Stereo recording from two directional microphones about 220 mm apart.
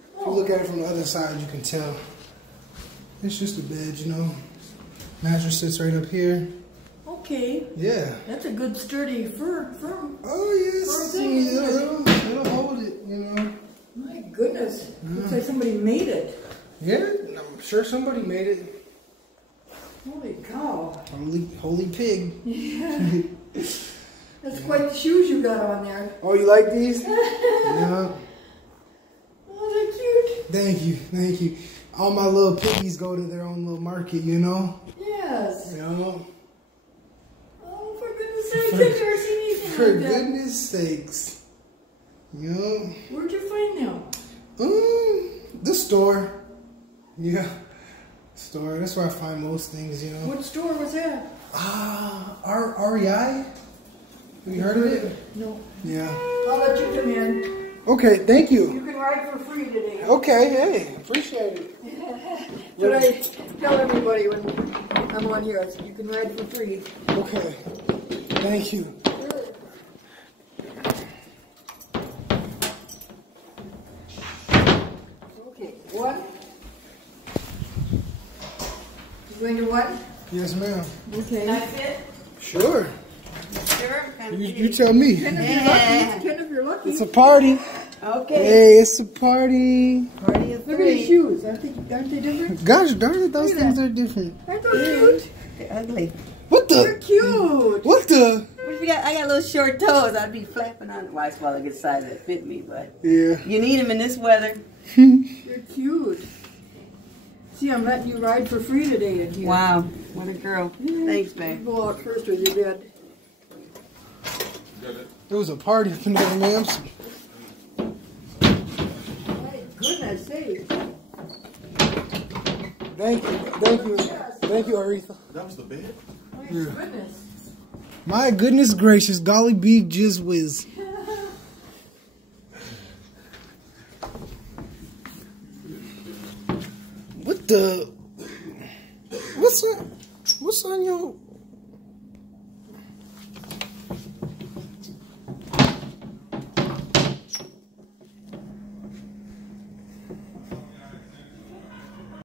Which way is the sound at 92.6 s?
15° right (ahead or behind).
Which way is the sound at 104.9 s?
45° right (ahead or behind).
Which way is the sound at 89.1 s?
40° right (ahead or behind).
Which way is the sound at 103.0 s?
40° right (ahead or behind).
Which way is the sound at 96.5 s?
35° right (ahead or behind).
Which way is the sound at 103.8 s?
20° right (ahead or behind).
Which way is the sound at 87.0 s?
30° right (ahead or behind).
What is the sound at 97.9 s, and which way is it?
Speech, 35° right (ahead or behind).